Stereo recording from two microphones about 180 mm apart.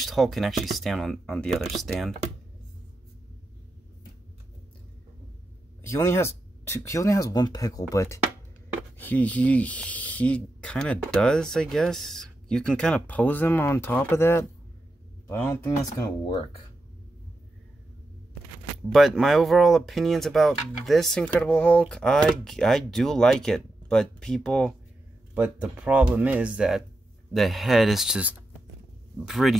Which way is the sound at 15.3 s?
15° left (ahead or behind).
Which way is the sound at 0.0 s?
Centre (ahead or behind).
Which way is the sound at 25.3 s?
10° right (ahead or behind).